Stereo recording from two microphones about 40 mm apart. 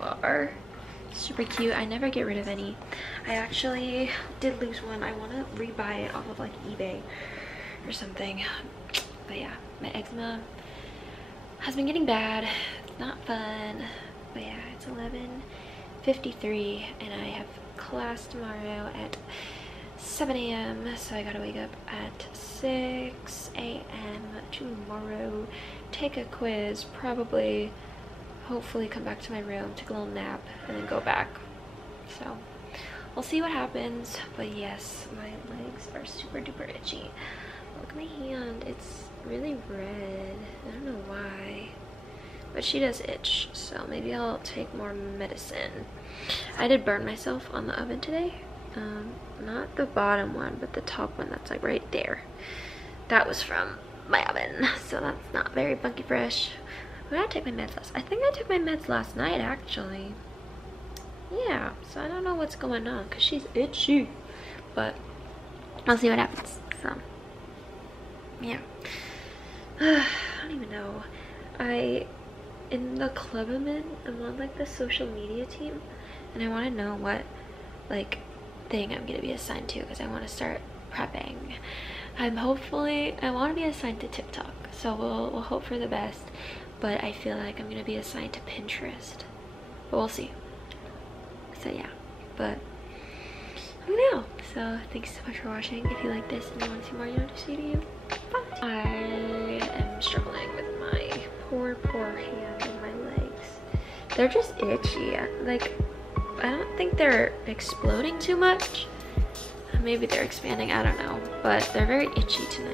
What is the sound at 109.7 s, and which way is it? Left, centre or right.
Speech, centre.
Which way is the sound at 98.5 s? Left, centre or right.
Centre.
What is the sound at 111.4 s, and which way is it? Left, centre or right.
Speech, centre.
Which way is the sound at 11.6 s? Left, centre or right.
Centre.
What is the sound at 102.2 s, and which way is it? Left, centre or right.
Music, centre.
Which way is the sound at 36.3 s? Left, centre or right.
Centre.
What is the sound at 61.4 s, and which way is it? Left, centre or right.
A woman's voice, centre.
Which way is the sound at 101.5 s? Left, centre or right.
Centre.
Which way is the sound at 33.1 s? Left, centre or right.
Centre.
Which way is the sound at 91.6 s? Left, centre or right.
Centre.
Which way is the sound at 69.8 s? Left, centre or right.
Centre.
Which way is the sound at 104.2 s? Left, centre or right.
Centre.